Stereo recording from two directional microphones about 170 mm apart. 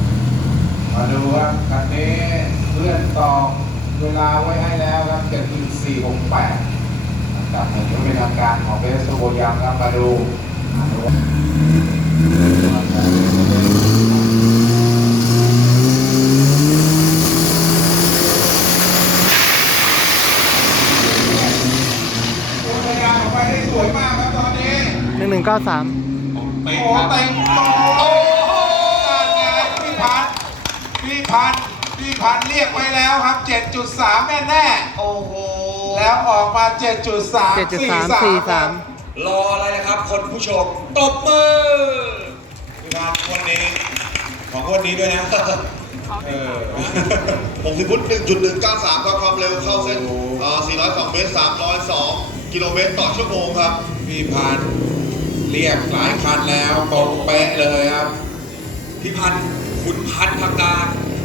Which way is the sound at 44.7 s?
40° right (ahead or behind).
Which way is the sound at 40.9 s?
40° right (ahead or behind).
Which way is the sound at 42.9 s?
40° right (ahead or behind).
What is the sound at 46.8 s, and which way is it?
Speech, 40° right (ahead or behind).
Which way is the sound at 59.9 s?
40° right (ahead or behind).